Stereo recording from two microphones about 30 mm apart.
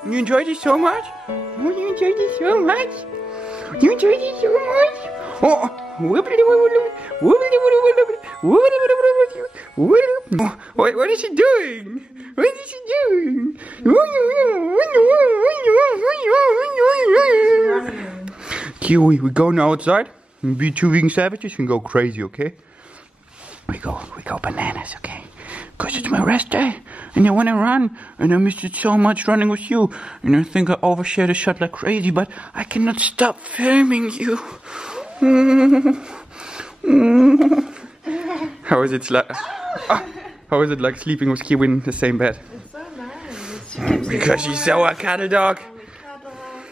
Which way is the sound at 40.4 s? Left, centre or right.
Right.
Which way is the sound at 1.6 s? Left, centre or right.
Right.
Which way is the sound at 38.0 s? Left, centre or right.
Right.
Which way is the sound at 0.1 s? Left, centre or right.
Right.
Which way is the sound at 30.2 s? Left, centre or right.
Right.